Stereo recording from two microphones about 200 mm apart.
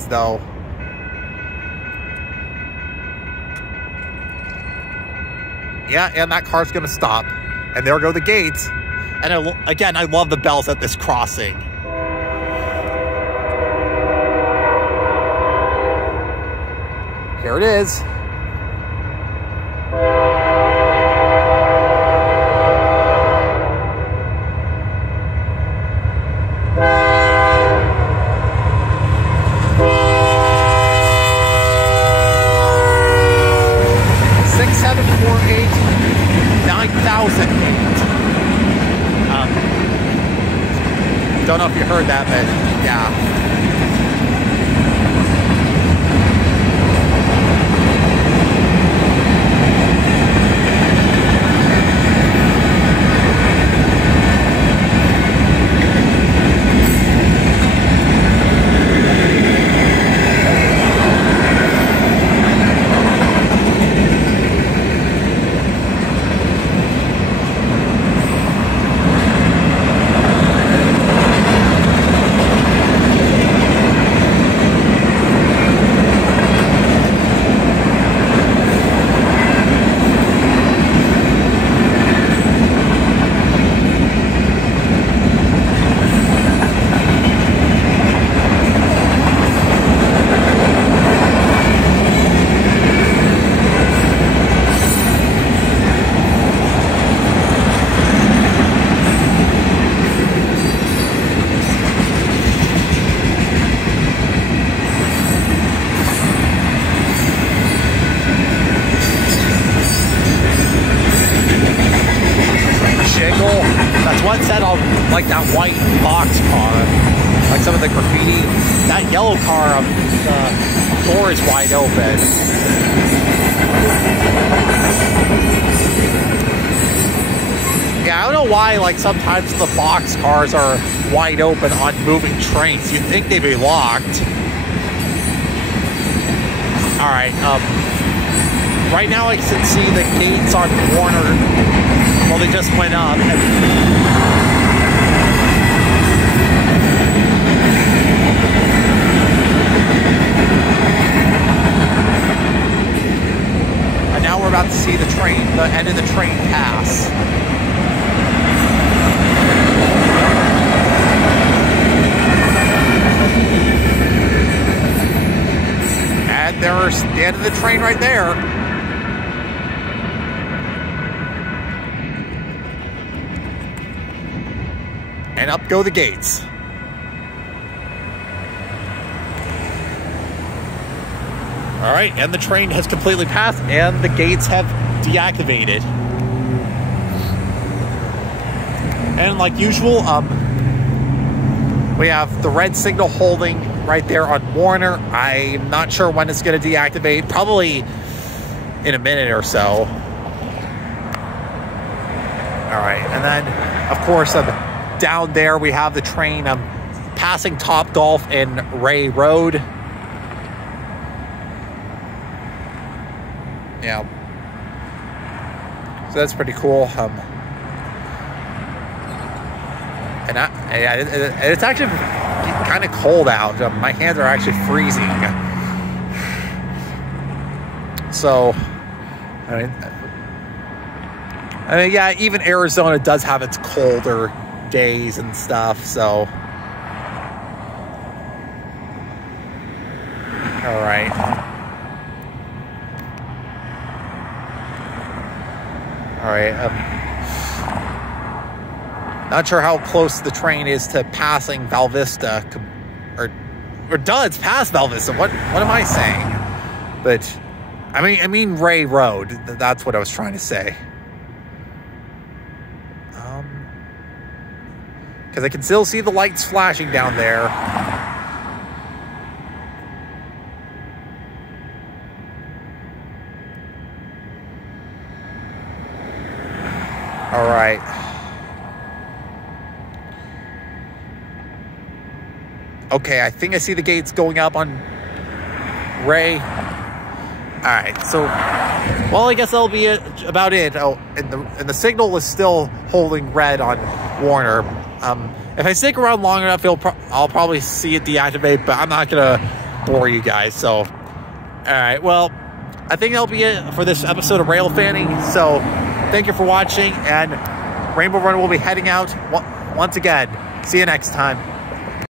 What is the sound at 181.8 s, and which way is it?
Speech, 35° right (ahead or behind).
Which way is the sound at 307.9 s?
10° right (ahead or behind).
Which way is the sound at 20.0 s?
10° right (ahead or behind).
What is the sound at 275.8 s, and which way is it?
Waves, 65° right (ahead or behind).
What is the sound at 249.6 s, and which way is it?
Speech, 25° right (ahead or behind).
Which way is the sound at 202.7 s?
10° right (ahead or behind).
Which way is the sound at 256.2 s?
20° left (ahead or behind).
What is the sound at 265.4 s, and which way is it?
Speech, 20° right (ahead or behind).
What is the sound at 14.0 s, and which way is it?
Train, 35° right (ahead or behind).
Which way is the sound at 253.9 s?
25° right (ahead or behind).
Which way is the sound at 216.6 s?
25° right (ahead or behind).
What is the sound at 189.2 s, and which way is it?
Speech, 40° right (ahead or behind).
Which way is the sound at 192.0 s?
20° right (ahead or behind).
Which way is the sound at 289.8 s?
35° right (ahead or behind).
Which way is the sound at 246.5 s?
85° right.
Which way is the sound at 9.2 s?
30° right (ahead or behind).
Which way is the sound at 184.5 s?
35° right (ahead or behind).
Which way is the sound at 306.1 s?
30° right (ahead or behind).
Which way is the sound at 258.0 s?
20° right (ahead or behind).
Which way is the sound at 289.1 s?
30° right (ahead or behind).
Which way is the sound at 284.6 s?
70° right (ahead or behind).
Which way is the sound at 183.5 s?
5° right (ahead or behind).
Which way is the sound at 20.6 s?
10° right (ahead or behind).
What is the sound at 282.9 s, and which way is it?
A man's voice, 20° right (ahead or behind).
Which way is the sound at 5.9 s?
20° right (ahead or behind).